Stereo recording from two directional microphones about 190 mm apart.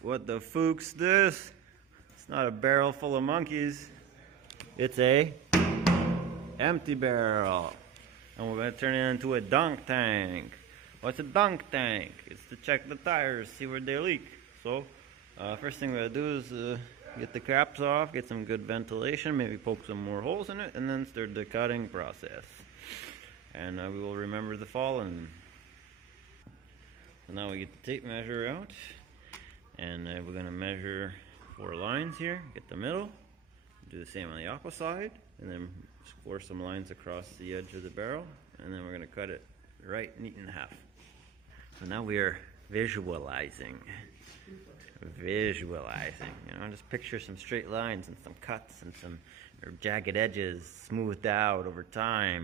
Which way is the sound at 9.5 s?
35° right (ahead or behind).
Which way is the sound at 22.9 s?
35° right (ahead or behind).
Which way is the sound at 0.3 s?
35° right (ahead or behind).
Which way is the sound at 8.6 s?
5° right (ahead or behind).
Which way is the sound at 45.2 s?
5° right (ahead or behind).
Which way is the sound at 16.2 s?
40° right (ahead or behind).